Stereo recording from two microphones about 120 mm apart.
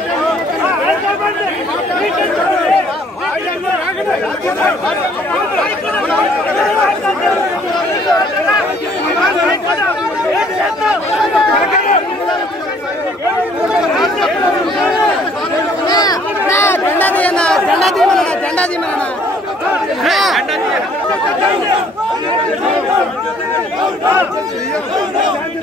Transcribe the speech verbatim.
झंडा दी मना झंडा दी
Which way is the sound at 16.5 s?
20° left (ahead or behind).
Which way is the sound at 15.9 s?
30° left (ahead or behind).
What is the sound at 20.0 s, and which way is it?
Chatter, centre (ahead or behind).